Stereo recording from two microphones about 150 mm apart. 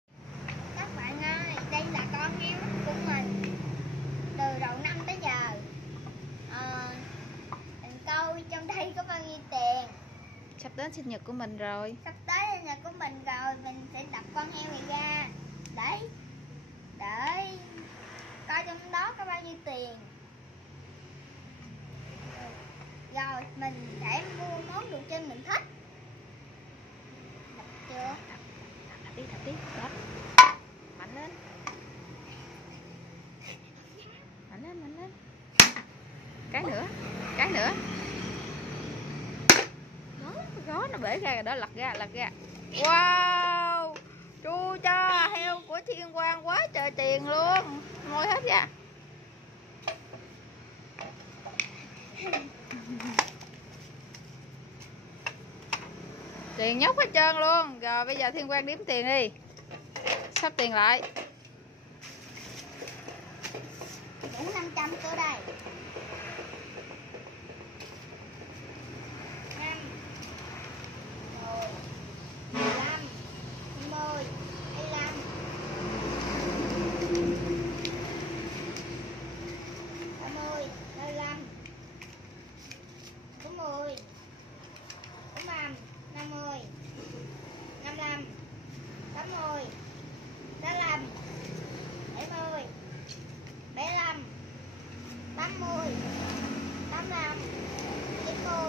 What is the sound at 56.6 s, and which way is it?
Speech, 20° left (ahead or behind).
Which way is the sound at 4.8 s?
25° right (ahead or behind).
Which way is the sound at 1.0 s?
30° right (ahead or behind).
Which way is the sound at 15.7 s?
25° right (ahead or behind).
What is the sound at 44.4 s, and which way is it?
A woman's voice, 15° left (ahead or behind).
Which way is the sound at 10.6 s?
5° left (ahead or behind).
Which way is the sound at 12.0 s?
20° right (ahead or behind).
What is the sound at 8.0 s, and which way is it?
Child singing, 30° right (ahead or behind).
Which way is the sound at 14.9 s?
20° right (ahead or behind).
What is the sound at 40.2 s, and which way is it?
Speech, 15° left (ahead or behind).